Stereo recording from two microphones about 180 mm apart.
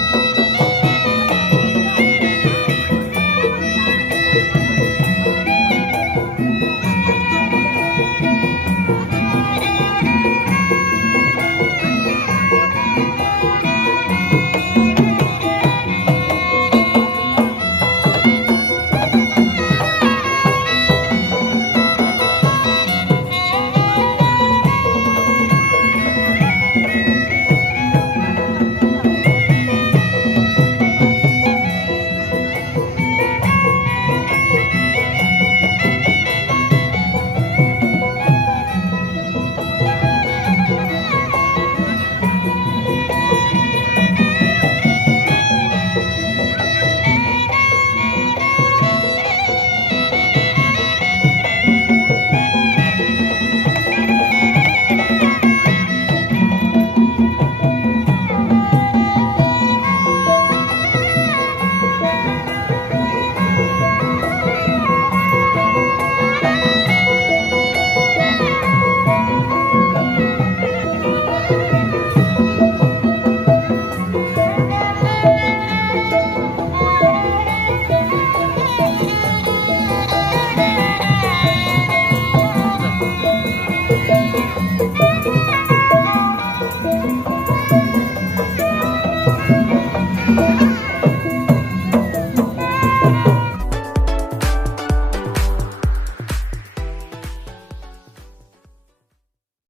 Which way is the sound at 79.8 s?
25° right (ahead or behind).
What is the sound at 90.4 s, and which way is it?
Music, 25° left (ahead or behind).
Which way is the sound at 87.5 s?
45° left (ahead or behind).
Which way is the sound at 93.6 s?
Centre (ahead or behind).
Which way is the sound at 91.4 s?
5° right (ahead or behind).